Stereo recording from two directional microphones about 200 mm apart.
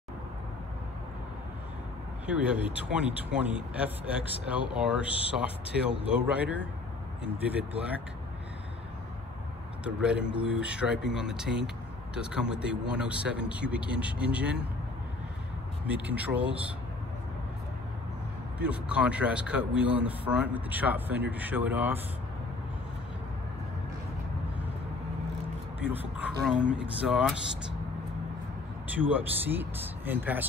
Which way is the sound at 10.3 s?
5° right (ahead or behind).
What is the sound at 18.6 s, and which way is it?
Speech, 5° right (ahead or behind).